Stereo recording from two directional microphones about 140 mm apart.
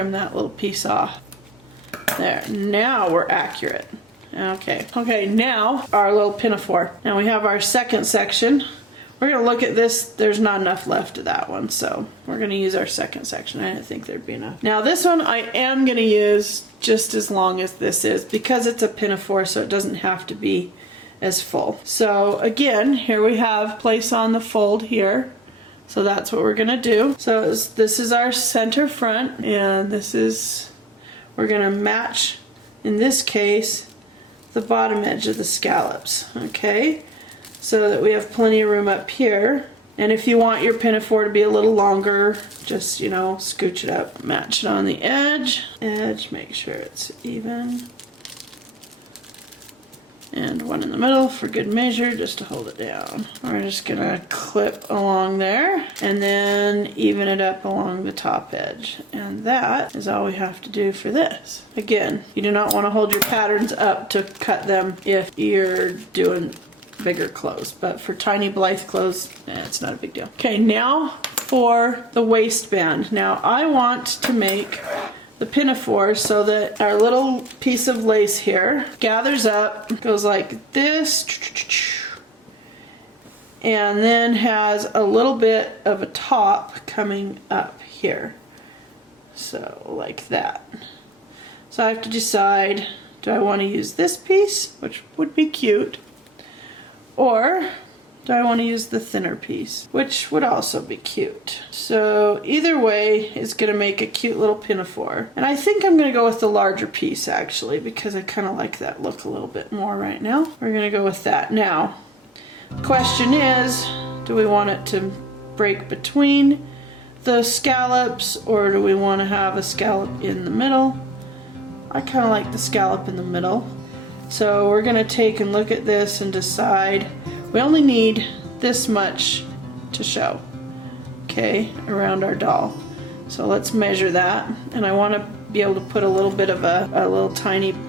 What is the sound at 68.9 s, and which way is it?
Speech, 40° right (ahead or behind).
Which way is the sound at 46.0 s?
35° right (ahead or behind).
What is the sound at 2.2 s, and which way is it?
Speech, 40° right (ahead or behind).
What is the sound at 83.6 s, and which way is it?
Speech, 35° right (ahead or behind).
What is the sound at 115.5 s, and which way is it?
Speech, 35° right (ahead or behind).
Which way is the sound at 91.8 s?
30° right (ahead or behind).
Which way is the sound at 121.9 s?
30° right (ahead or behind).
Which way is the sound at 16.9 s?
50° right (ahead or behind).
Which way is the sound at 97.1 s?
35° right (ahead or behind).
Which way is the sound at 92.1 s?
30° right (ahead or behind).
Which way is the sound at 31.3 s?
35° right (ahead or behind).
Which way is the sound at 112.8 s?
35° right (ahead or behind).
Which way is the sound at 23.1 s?
45° right (ahead or behind).